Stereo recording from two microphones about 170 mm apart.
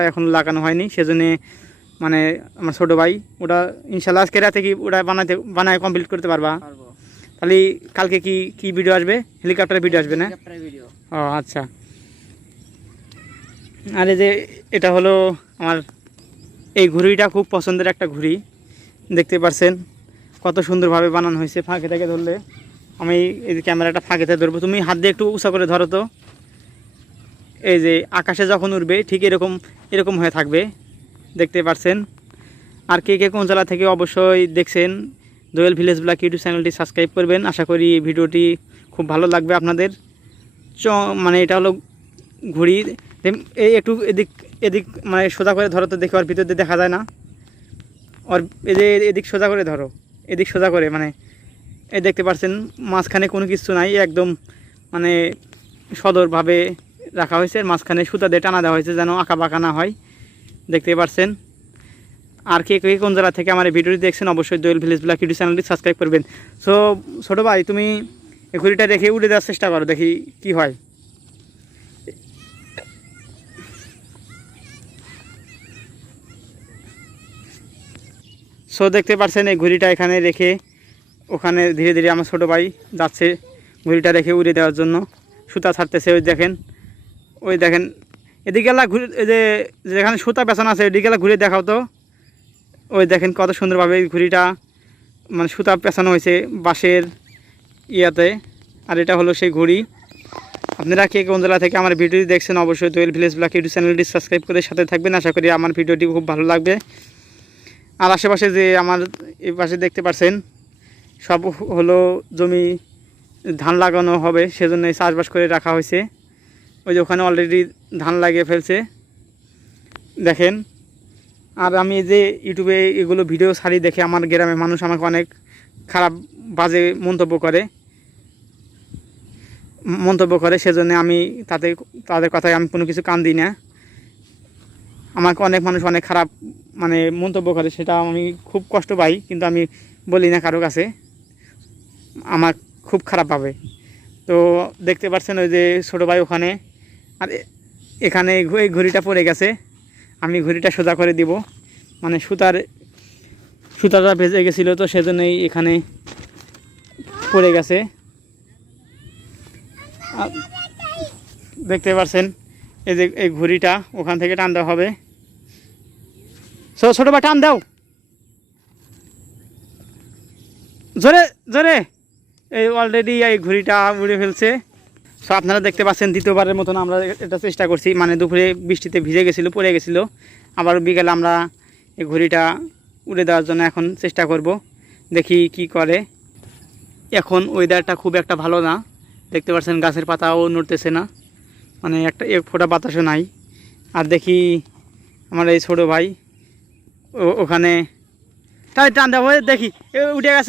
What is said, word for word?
এখন লাগানো হয়নি, সেজন্য মানে আমার ছোটো ভাই ওটা ইনশাল্লাহ আজকে রাতে কি ওটা বানাতে বানায় কমপ্লিট করতে পারবা? তাহলে কালকে কি কি ভিডিও আসবে? হেলিকপ্টারের ভিডিও আসবে না? ও আচ্ছা। আর এই যে এটা হলো আমার এই ঘুড়িটা খুব পছন্দের একটা ঘুড়ি, দেখতে পাচ্ছেন কত সুন্দরভাবে বানানো হয়েছে। ফাঁকে থেকে ধরলে আমি এই ক্যামেরাটা ফাঁকেতে ধরবো, তুমি হাত দিয়ে একটু উঁচা করে ধরো তো। এই যে আকাশে যখন উড়বে ঠিক এরকম এরকম হয়ে থাকবে, দেখতে পাচ্ছেন। আর কে কে কোন জেলা থেকে অবশ্যই দেখছেন দোয়েল ভিলেজ ব্লগ ইউটিউব চ্যানেলটি সাবস্ক্রাইব করবেন। আশা করি ভিডিওটি খুব ভালো লাগবে আপনাদের। চ মানে এটা হলো ঘুড়ি, এই একটু এদিক এদিক মানে সোজা করে ধরো তো, দেখে ওর ভিতর দিয়ে দেখা যায় না। ওর এই যে এদিক সোজা করে ধরো, এদিক সোজা করে, মানে এই দেখতে পাচ্ছেন মাঝখানে কোনো কিছু নাই, একদম মানে সদরভাবে রাখা হয়েছে। মাঝখানে সুতা দিয়ে টানা দেওয়া হয়েছে যেন আঁকা বাঁকা না হয়, দেখতে পাচ্ছেন। আর কে কে কোন জেলা থেকে আমার এই ভিডিওটি দেখছেন অবশ্যই দোয়েল ভিলেজ ব্লগ ইউটিউব চ্যানেলটি সাবস্ক্রাইব করবেন। সো ছোটো ভাই তুমি এই ঘুড়িটা রেখে উড়ে দেওয়ার চেষ্টা করো, দেখি কি হয়। সো দেখতে পাচ্ছেন এই ঘুড়িটা এখানে রেখে ওখানে ধীরে ধীরে আমার ছোটো ভাই যাচ্ছে ঘুড়িটা রেখে উড়ে দেওয়ার জন্য, সুতা ছাড়তেছে। ওই দেখেন ওই দেখেন এদিকেলা ঘুরে, যে যেখানে সুতা পেছানো আছে ওইদিকেলা ঘুরে দেখাও তো। ওই দেখেন কত সুন্দরভাবে ঘুড়িটা মানে সুতা পেছানো হয়েছে বাঁশের ইয়াতে। আর এটা হলো সেই ঘুড়ি। আপনারা কে কোন জেলা থেকে আমার ভিডিওটি দেখছেন অবশ্যই দোয়েল ভিলেজ ব্লগ ইউটিউব চ্যানেলটি সাবস্ক্রাইব করে সাথে থাকবেন। আশা করি আমার ভিডিওটি খুব ভালো লাগবে। আর আশেপাশে যে আমার এই পাশে দেখতে পাচ্ছেন সব হলো জমি, ধান লাগানো হবে সেজন্য চাষবাস করে রাখা হয়েছে। ওই যে ওখানে অলরেডি ধান লাগিয়ে ফেলছে দেখেন। আর আমি যে ইউটিউবে এগুলো ভিডিও ছাড়ি দেখে আমার গ্রামের মানুষ আমাকে অনেক খারাপ বাজে মন্তব্য করে মন্তব্য করে সেজন্য আমি তাতে তাদের কথায় আমি কোনো কিছু কান দিই না। আমাকে অনেক মানুষ অনেক খারাপ মানে মন্তব্য করে, সেটা আমি খুব কষ্ট পাই, কিন্তু আমি বলি না কারো কাছে, আমার খুব খারাপ পাবে। তো দেখতে পাচ্ছেন ওই যে ছোটো ভাই ওখানে, আর এখানে এই ঘুড়িটা পড়ে গেছে, আমি ঘুড়িটা সোজা করে দিব। মানে সুতার সুতাটা ভেজে গেছিলো তো সেজন্যই এখানে পড়ে গেছে। দেখতে পাচ্ছেন এই যে এই ঘুড়িটা ওখান থেকে টান দেওয়া হবে। সো ছোটো ভাই টান দাও জোরে জোরে। এই অলরেডি এই ঘুড়িটা উড়ে ফেলছে। সো আপনারা দেখতে পাচ্ছেন দ্বিতীয়বারের মতন আমরা এটা চেষ্টা করছি, মানে দুপুরে বৃষ্টিতে ভিজে গেছিলো, পড়ে গেছিলো, আবার বিকেলে আমরা এই ঘুড়িটা উড়ে দেওয়ার জন্য এখন চেষ্টা করব, দেখি কি করে। এখন ওয়েদারটা খুব একটা ভালো না, দেখতে পাচ্ছেন গাছের পাতাও নড়তেছে না, মানে একটা এক ফোঁটা বাতাসও নাই। আর দেখি আমার এই ছোটো ভাই ওখানে তাই টান দেওয়া দেখি উঠে গেছে।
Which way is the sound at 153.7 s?
40° left (ahead or behind).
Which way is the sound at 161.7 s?
10° left (ahead or behind).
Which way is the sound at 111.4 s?
10° left (ahead or behind).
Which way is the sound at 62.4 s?
5° left (ahead or behind).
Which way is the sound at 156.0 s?
35° left (ahead or behind).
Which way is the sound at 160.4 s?
20° right (ahead or behind).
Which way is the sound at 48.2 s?
Centre (ahead or behind).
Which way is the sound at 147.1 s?
15° left (ahead or behind).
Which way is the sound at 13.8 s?
25° left (ahead or behind).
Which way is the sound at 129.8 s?
10° left (ahead or behind).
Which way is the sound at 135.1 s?
15° left (ahead or behind).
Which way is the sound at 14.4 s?
5° left (ahead or behind).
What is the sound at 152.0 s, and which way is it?
Speech, 25° left (ahead or behind).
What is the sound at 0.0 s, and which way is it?
Speech, 15° left (ahead or behind).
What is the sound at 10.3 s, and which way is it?
Speech, centre (ahead or behind).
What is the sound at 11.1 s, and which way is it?
Speech, 10° left (ahead or behind).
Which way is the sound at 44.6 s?
Centre (ahead or behind).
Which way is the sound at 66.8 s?
15° left (ahead or behind).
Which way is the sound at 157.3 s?
25° left (ahead or behind).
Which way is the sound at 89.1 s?
5° left (ahead or behind).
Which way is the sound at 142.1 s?
10° left (ahead or behind).